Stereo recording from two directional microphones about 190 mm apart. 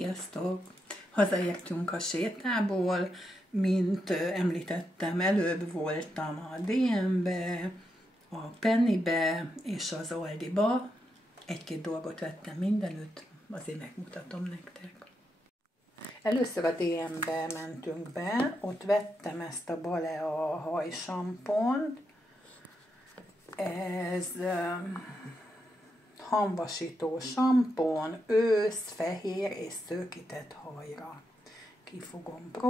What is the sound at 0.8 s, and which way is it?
Speech, 5° left (ahead or behind).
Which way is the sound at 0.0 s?
Centre (ahead or behind).